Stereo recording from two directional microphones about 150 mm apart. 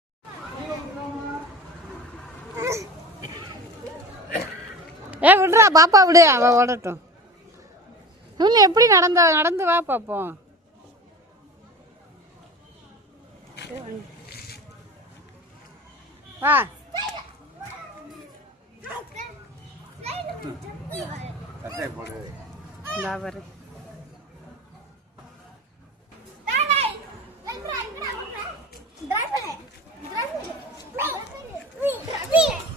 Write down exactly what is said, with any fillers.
ஏ விடுறா பாப்பா விடு, அவ ஓடட்டும். இன்னும் எப்படி நடந்த நடந்து வா பாப்போம். வா பாரு.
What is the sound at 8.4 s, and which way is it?
A woman's voice, 25° right (ahead or behind).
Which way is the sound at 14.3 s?
90° left.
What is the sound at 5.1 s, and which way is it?
A woman's voice, 10° right (ahead or behind).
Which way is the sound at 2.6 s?
20° right (ahead or behind).